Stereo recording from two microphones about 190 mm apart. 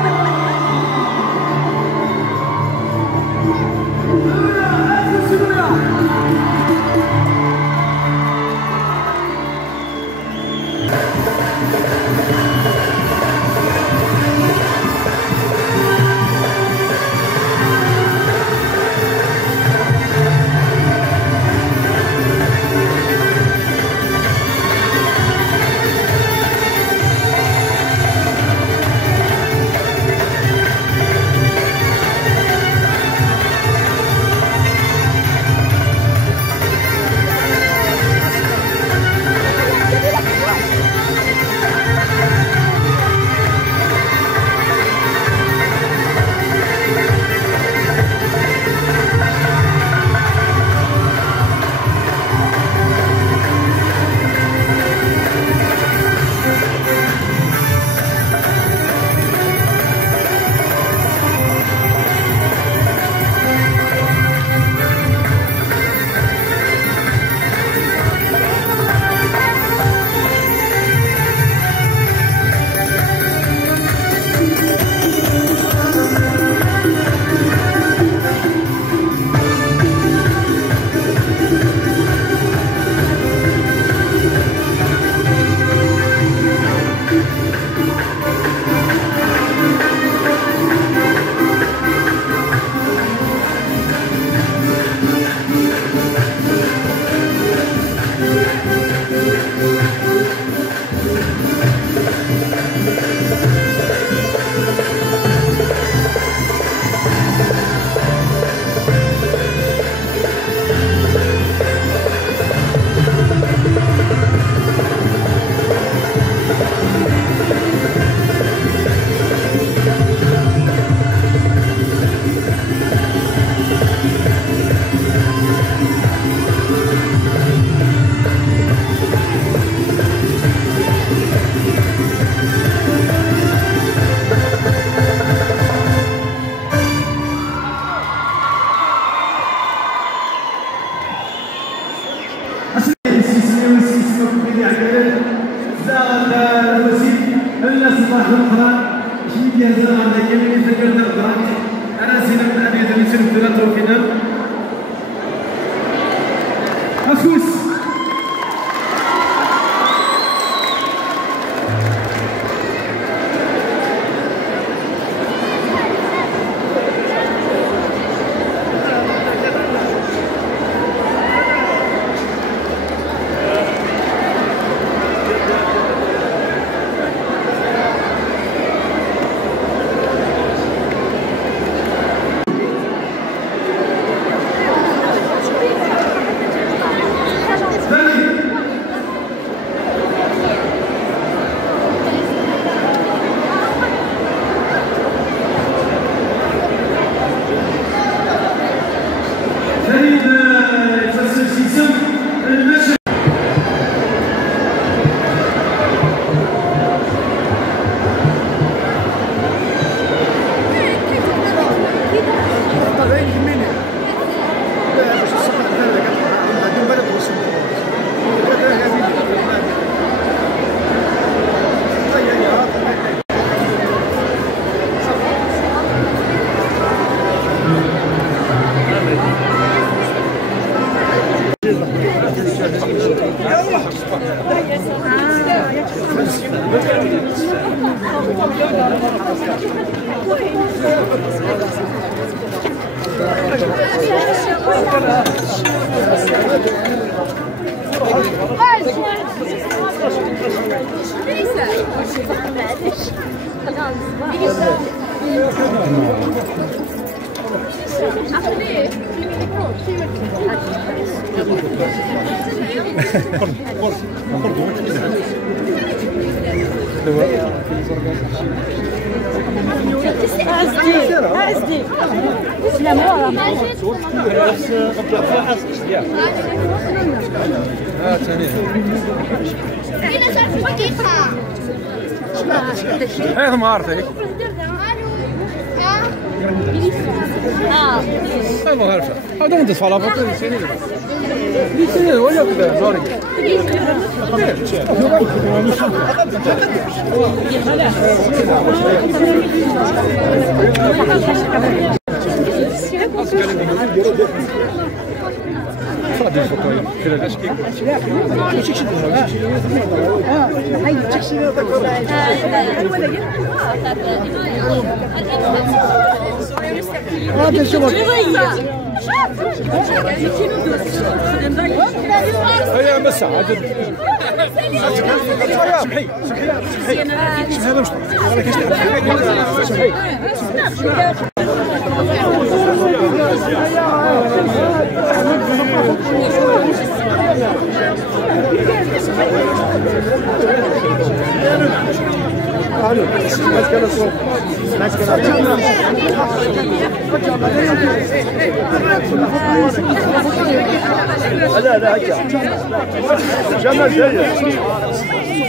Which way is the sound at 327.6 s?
30° right (ahead or behind).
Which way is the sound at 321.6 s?
55° right (ahead or behind).